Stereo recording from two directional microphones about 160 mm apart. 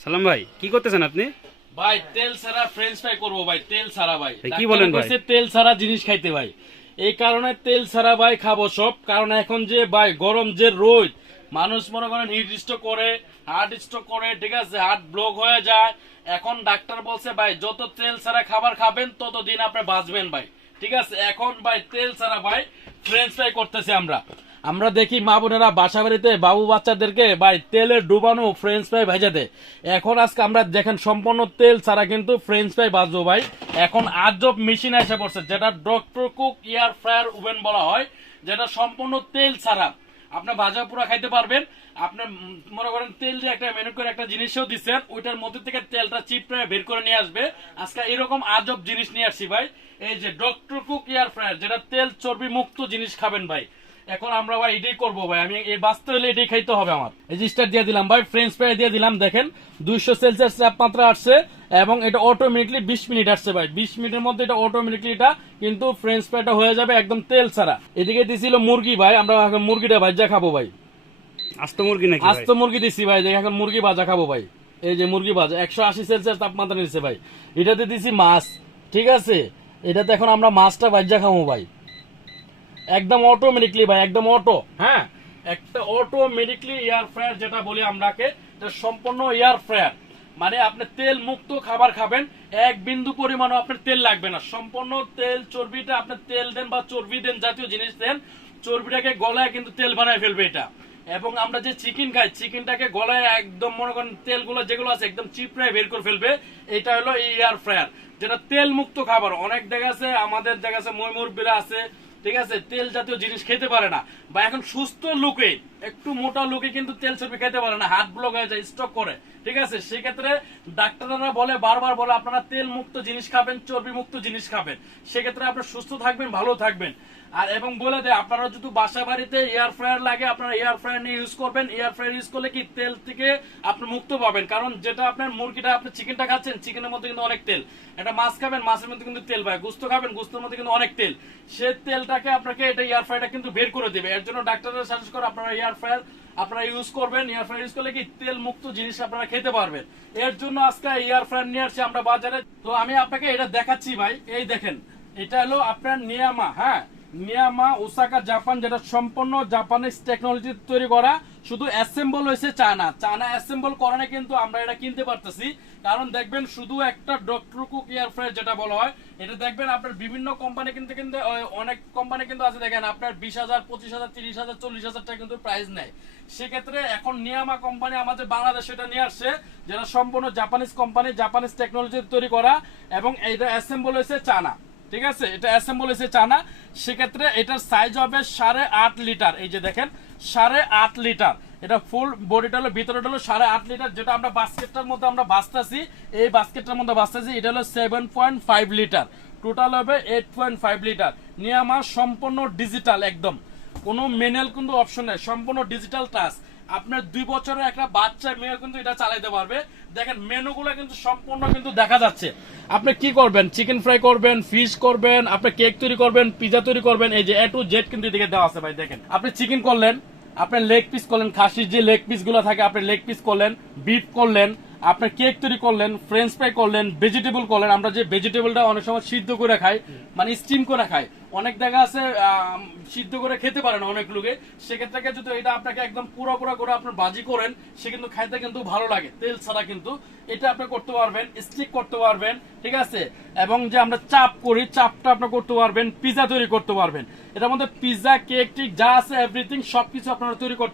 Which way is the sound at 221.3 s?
40° right (ahead or behind).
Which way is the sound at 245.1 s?
10° left (ahead or behind).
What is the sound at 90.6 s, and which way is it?
A man's voice, 5° right (ahead or behind).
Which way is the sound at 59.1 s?
45° right (ahead or behind).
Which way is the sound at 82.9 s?
45° right (ahead or behind).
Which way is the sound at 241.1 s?
20° left (ahead or behind).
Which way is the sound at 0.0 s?
10° left (ahead or behind).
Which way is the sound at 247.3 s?
10° right (ahead or behind).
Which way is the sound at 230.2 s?
10° left (ahead or behind).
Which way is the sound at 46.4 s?
10° left (ahead or behind).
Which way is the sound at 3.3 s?
5° left (ahead or behind).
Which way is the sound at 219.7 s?
10° right (ahead or behind).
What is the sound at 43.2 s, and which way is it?
Speech, 15° left (ahead or behind).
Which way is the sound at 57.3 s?
30° right (ahead or behind).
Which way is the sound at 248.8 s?
5° left (ahead or behind).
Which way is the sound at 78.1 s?
45° right (ahead or behind).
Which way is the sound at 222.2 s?
10° right (ahead or behind).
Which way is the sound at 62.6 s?
35° right (ahead or behind).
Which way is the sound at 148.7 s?
20° left (ahead or behind).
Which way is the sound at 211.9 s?
Centre (ahead or behind).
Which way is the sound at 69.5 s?
30° right (ahead or behind).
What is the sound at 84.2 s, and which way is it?
Speech, 35° right (ahead or behind).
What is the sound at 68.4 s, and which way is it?
Speech, 35° right (ahead or behind).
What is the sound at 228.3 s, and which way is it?
Speech, centre (ahead or behind).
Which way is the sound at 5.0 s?
5° right (ahead or behind).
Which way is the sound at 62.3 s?
20° right (ahead or behind).